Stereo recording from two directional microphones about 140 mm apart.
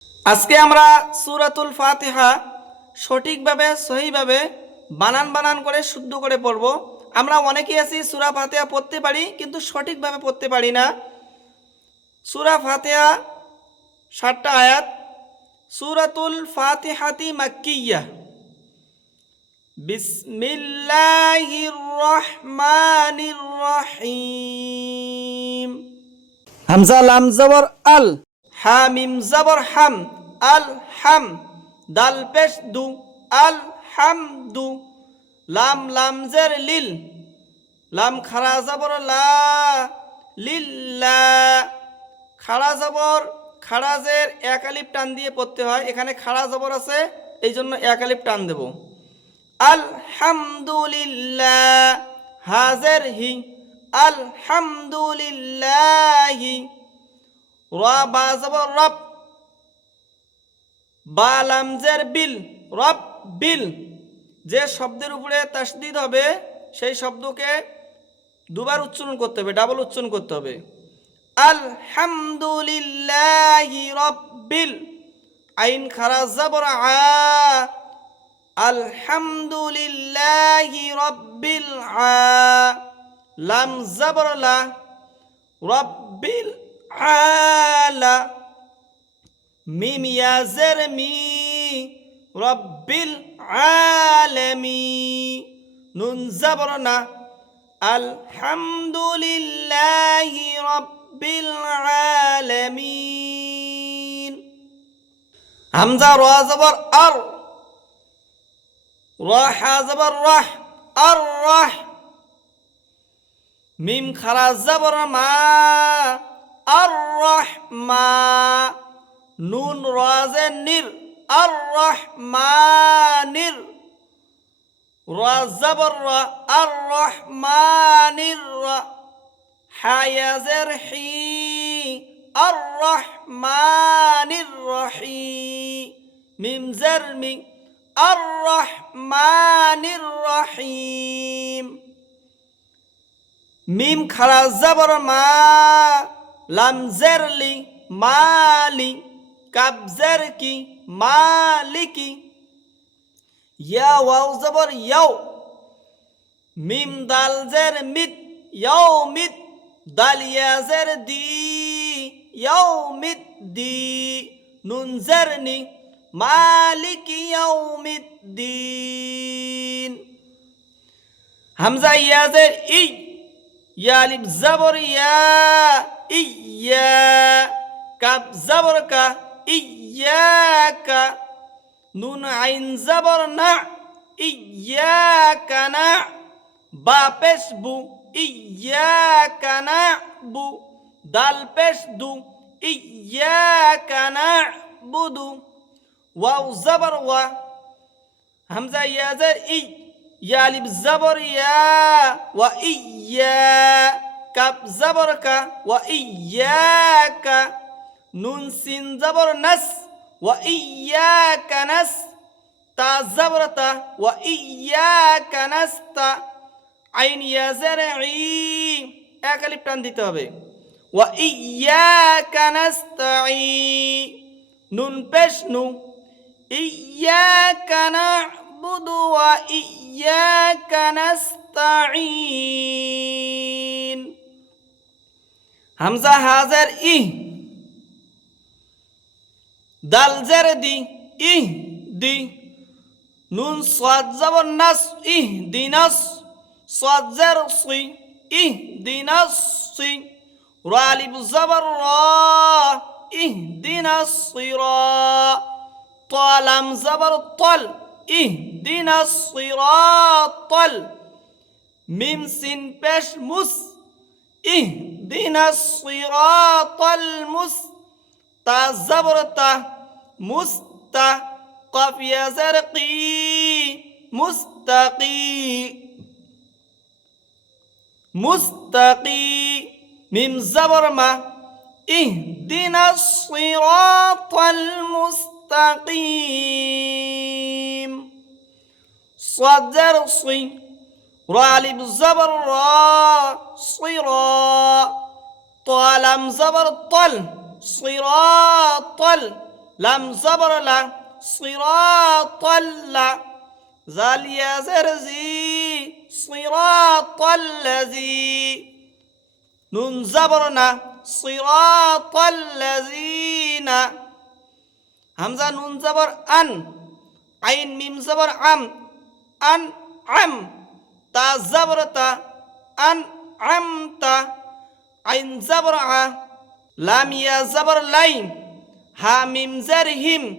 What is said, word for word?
আজকে আমরা সূরাতুল ফাতিহা সঠিকভাবে সহিভাবে বানান বানান করে শুদ্ধ করে পড়ব। আমরা অনেকেই আছি সূরা ফাতিহা পড়তে পারি কিন্তু সঠিকভাবে পড়তে পারি না। সূরা ফাতিহা ষাটটা আয়াত। সূরাতুল ফাতিহাতি মাক্কিয়্যাহ। বিসমিল্লাহির রহমানির রহিম। হামজা লাম জবর আল, হা মিম জবর হাম, আল হাম। দাল পেশ দু, আল হামদু। লাম লাম জের লিল, লাম খারা জবর লা, লিল্লা। খাড়া জবর খাড়া জের এক আলিফ টান দিয়ে পড়তে হয়, এখানে খাড়া জবর আছে এই জন্য এক আলিফ টান দেব। আলহামদুলিল্লাহ। হাজের হি, আলহামদুলিল্লাহি। রা বা জবর রব, বা লাম জের বিল, রব বিল। যে শব্দের উপরে তাসদিদ হবে সেই শব্দকে দুবার উচ্চারণ করতে হবে, ডাবল উচ্চারণ করতে হবে। আলহামদুলিল্লাহি রব্বিল। আইন খারা জবর আ, আলহামদুলিল্লাহি রব্বিল আ। লাম জবর লা, রব্বিল আলা। মিম ইয়া জের মি, রব্বিল আলামিন। নুন জবর না, আলহামদুলিল্লাহি রব্বিল আলামিন। হামজা রা জবর আর, রা হা জবর রাহ, আর রাহ। মিম খারা জবর মা, আর রাহমা। নুন রা জের নির, আর রহমানির। রা জবর রা, আর রহমানির রা। হা ইয়া জের হি, আর রহমানির রহিম। মিম জের মি, আর রহমানির রহিম। মিম খারা জবর মা, লাম জের লি, মালি। কাব জের কি, মালিকি। ইয়া ওয়াও জবর ইয়াও। মিম দাল জের মিদ, ইয়াও মিদ। দাল ইয়া জের দি, ইয়াও মিদ দি। নুন জের নি, মালিকি ইয়াউমিদ্দিন। হামজা ইয়াজের ই, ইয়া আলিফ জাবর ইয়া, ইয়া, কাফ জাবর কা, ইয়াকা, নুন আইন জাবর না, ইয়াকা না, বা পেশ বু, ইয়াকা না বু, দাল পেশ দু, ইয়াকা না বুদু, ওয়াও জাবর ওয়া, হামজা ইয়াজের ই, ইয়া আলিফ জাবর ইয়া, ওয়া ইয়া, কাফ জাবর কা, ওয়া ইয়াকা, নুন সিন জাবর নাস, ওয়া ইয়াকা নাস, তা জাবর তা, ওয়া ইয়াকা নাস্তা, আইন ইয়াজের ই, এক আলিফ টান দিতে হবে, ওয়া ইয়াকা নাস্তাঈন, নুন পেশ নু, ইয়াকা না'বুদু ওয়া ইয়াকা নাস্তাঈন। হামজা হাজের ই, দাল জের দি, ই দি, নুন সাদ জাবর নাস, ই দিনাস, সাদ জের সি, ই দিনাস সি, রা আলিফ জাবর রা, ই দিনাস সিরা, তা লাম জাবর তল, ই দিনাস সিরাতাল, মিম সিন পেশ মুস, ই দিনাস সিরাতাল মুস, তা জাবর তা, মুস্তা, কাফ ইয়া জের কি, মুস্তাকি, মুস্তাকি, মিম জাবর মা, ইহদিনাস সিরাতাল মুস্তাকিম, সাদ জের সি, রা আলিফ জাবর রা, সিরা, তা লাম জাবর তল, সিরাতাল, লাম জাবর লা, সিরাতাল লা, জাল ইয়া জের জি, সিরাতাল লাযী, নুন জাবর না, সিরাতাল লাযীনা, হামজা নুন জাবর আন, আইন মিম জাবর আম, আন আম, তা জাবর তা, আন আমতা, আইন জাবর আ, লাম ইয়া জাবর লাই, হা মিম জের হিম,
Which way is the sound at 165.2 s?
20° left (ahead or behind).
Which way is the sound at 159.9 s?
15° left (ahead or behind).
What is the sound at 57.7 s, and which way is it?
A man's voice, 15° left (ahead or behind).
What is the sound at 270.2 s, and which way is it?
A woman's voice, 5° left (ahead or behind).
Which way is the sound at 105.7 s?
20° left (ahead or behind).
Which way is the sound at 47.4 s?
15° left (ahead or behind).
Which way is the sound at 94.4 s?
20° left (ahead or behind).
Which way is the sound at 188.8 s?
15° left (ahead or behind).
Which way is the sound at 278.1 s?
10° left (ahead or behind).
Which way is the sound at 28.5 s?
15° left (ahead or behind).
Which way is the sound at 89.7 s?
20° left (ahead or behind).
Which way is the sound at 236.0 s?
10° left (ahead or behind).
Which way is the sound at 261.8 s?
5° left (ahead or behind).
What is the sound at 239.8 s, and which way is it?
A man's voice, 5° left (ahead or behind).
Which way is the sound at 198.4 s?
10° left (ahead or behind).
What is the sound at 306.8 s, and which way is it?
Mantra, 10° left (ahead or behind).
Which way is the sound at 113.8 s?
10° left (ahead or behind).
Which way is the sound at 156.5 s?
15° left (ahead or behind).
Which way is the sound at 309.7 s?
5° left (ahead or behind).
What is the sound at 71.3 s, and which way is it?
A man's voice, 15° left (ahead or behind).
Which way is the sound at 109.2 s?
15° left (ahead or behind).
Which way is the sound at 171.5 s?
15° left (ahead or behind).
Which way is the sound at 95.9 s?
20° left (ahead or behind).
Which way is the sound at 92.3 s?
20° left (ahead or behind).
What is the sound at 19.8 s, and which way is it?
A man's voice, 15° left (ahead or behind).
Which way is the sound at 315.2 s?
Centre (ahead or behind).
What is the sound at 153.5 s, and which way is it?
A man's voice, 20° left (ahead or behind).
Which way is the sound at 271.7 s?
5° left (ahead or behind).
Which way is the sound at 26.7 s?
40° right (ahead or behind).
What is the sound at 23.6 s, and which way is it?
Mantra, 20° left (ahead or behind).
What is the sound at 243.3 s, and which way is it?
A man's voice, 5° left (ahead or behind).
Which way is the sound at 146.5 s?
15° left (ahead or behind).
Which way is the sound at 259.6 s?
10° left (ahead or behind).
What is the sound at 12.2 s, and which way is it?
A man's voice, 15° left (ahead or behind).